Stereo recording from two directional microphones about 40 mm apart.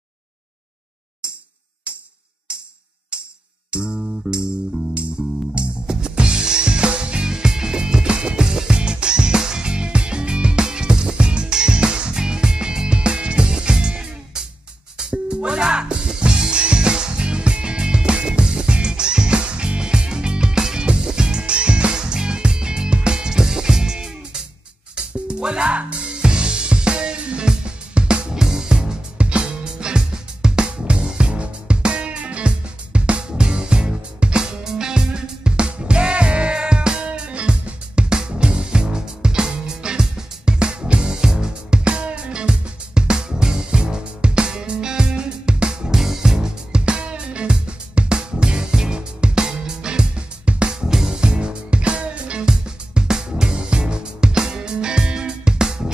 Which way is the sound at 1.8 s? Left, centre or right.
Right.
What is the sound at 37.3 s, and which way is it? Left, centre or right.
Music, right.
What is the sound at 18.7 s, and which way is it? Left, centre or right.
Music, right.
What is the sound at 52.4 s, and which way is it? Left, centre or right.
Music, centre.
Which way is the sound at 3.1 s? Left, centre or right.
Right.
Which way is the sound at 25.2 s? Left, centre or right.
Right.